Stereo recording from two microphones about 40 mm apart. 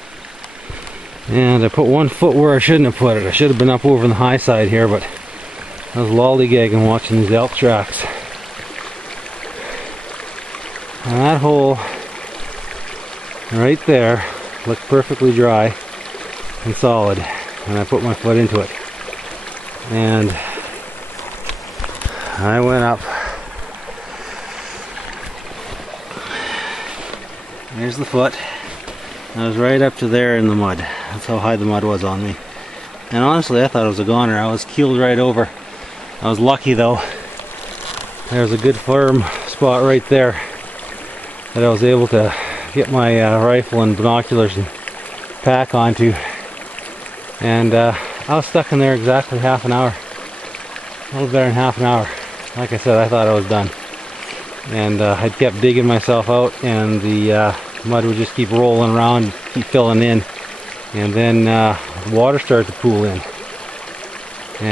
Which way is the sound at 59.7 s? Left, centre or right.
Right.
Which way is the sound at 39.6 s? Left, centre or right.
Centre.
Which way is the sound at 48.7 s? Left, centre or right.
Right.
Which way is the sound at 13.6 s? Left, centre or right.
Centre.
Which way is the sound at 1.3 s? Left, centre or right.
Right.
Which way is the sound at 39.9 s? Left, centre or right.
Centre.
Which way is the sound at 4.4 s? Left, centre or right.
Right.